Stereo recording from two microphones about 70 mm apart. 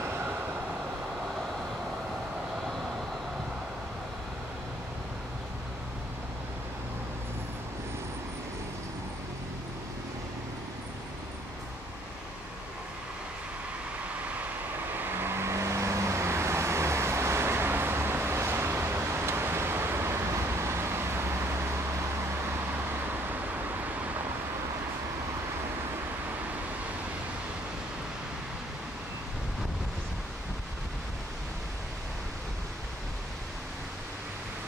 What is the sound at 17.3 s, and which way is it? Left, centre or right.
Vehicle, right.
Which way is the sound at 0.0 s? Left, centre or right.
Right.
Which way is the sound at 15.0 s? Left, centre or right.
Right.